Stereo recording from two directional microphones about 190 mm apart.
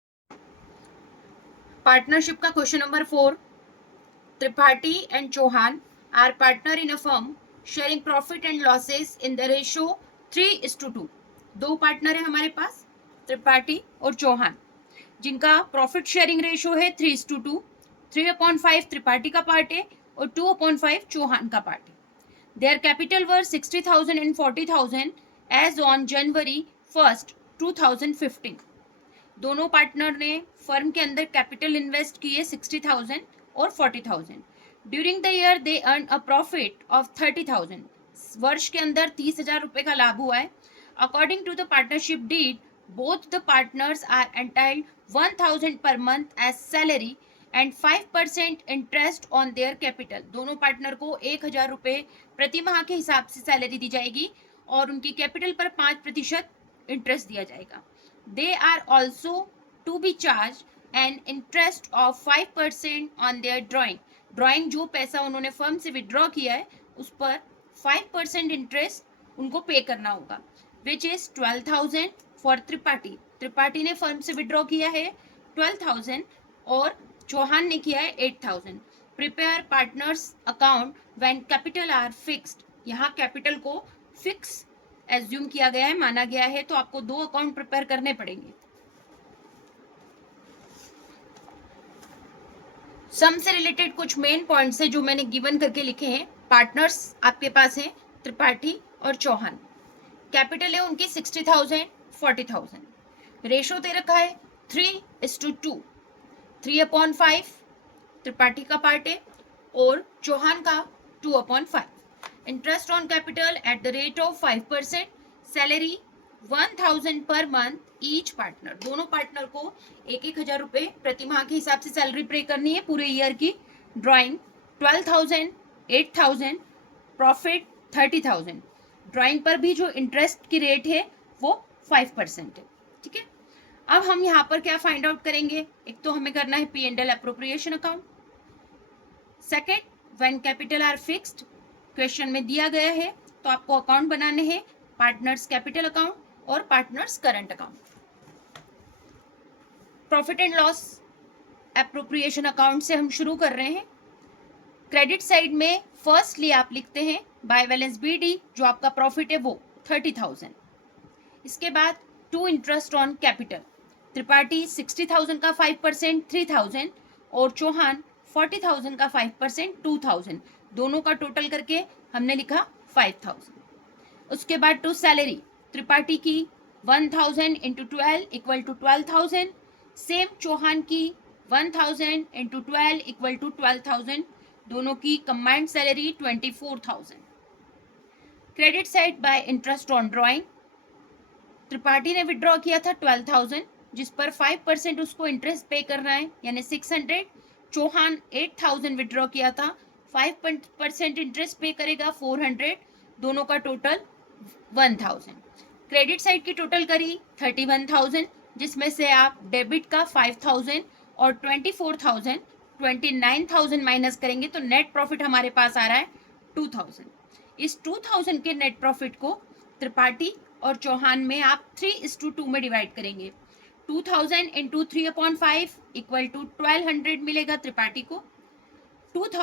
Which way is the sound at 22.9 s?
50° left (ahead or behind).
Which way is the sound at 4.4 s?
60° left (ahead or behind).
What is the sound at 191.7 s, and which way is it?
A woman's voice, 50° left (ahead or behind).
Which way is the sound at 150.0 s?
50° left (ahead or behind).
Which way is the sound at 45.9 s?
50° left (ahead or behind).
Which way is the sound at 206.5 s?
50° left (ahead or behind).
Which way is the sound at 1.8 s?
60° left (ahead or behind).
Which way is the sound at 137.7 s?
50° left (ahead or behind).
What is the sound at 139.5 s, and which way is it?
A woman's voice, 50° left (ahead or behind).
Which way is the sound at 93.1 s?
60° left (ahead or behind).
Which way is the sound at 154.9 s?
50° left (ahead or behind).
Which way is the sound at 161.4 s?
50° left (ahead or behind).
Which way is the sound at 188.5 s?
50° left (ahead or behind).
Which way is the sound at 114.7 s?
55° left (ahead or behind).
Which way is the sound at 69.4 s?
50° left (ahead or behind).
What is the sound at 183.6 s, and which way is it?
A woman's voice, 45° left (ahead or behind).